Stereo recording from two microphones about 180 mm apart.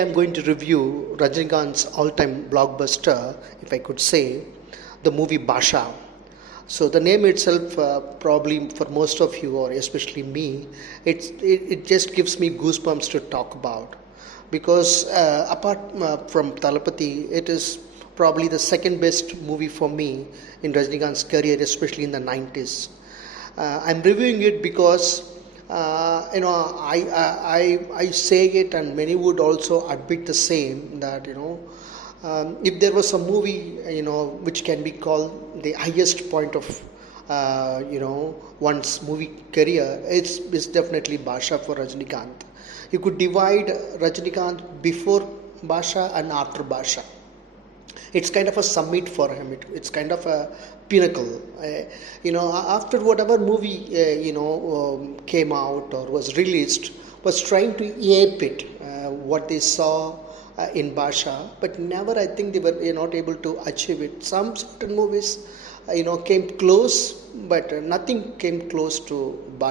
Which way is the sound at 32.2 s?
45° right (ahead or behind).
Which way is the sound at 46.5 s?
45° right (ahead or behind).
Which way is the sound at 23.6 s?
50° right (ahead or behind).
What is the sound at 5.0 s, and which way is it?
A man's voice, 45° right (ahead or behind).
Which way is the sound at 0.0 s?
45° right (ahead or behind).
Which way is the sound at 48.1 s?
40° right (ahead or behind).